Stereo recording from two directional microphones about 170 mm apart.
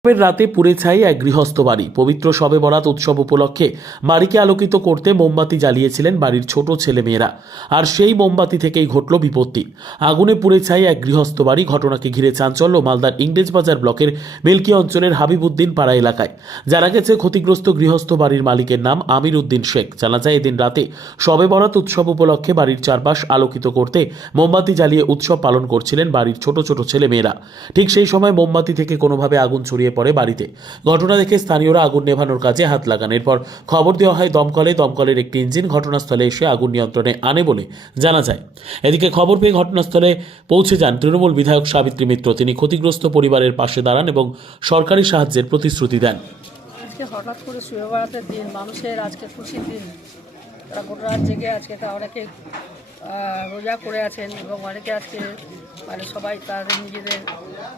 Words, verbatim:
রাতে পুড়ে ছাই এক গৃহস্থ বাড়ি। পবিত্র শবে বরাত উৎসব উপলক্ষে বাড়িকে আলোকিত করতে মোমবাতি জ্বালিয়েছিলেন বাড়ির ছোট ছেলে মেয়েরা, আর সেই মোমবাতি থেকেই ঘটল বিপত্তি। আগুনে পুড়ে ছাই এক গৃহস্থ বাড়ি। ঘটনাকে ঘিরে চাঞ্চল্য মালদার ইংরেজবাজার ব্লকের বেলকি অঞ্চলের হাবিবউদ্দিন পাড়া এলাকায়। জানা গেছে, ক্ষতিগ্রস্ত গৃহস্থ বাড়ির মালিকের নাম আমির উদ্দিন শেখ। জানা যায়, এদিন রাতে শবে বরাত উৎসব উপলক্ষে বাড়ির চারপাশ আলোকিত করতে মোমবাতি জ্বালিয়ে উৎসব পালন করছিলেন বাড়ির ছোট ছোট ছেলে মেয়েরা। ঠিক সেই সময় মোমবাতি থেকে কোনোভাবে আগুন ছড়িয়ে পড়ে বাড়িতে। ঘটনা দেখে স্থানীয়রা আগুন নেভানোর কাজে হাত লাগান। এরপর খবর দেওয়া হয় দমকলে। দমকলের একটি ইঞ্জিন ঘটনাস্থলে এসে আগুন নিয়ন্ত্রণে আনে বলে জানা যায়। এদিকে খবর পেয়ে ঘটনাস্থলে পৌঁছে যান তৃণমূল বিধায়ক সাবিত্রী মিত্র। তিনি ক্ষতিগ্রস্ত পরিবারের পাশে দাঁড়ান এবং সরকারি সাহায্যের প্রতিশ্রুতি দেন। আজকে হঠাৎ করে শুয়ে বেড়াতের দিন, মানুষের আজকে খুশির দিন। তারা গোটা রাত জেগে আজকে তা অনেকে রোজা করে আছেন এবং অনেকে আজকে মানে সবাই তাদের নিজেদের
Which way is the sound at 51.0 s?
35° left (ahead or behind).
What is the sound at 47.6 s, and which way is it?
Speech, 35° left (ahead or behind).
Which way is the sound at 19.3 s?
20° right (ahead or behind).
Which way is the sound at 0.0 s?
10° right (ahead or behind).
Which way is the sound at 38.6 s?
35° right (ahead or behind).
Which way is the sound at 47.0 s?
15° left (ahead or behind).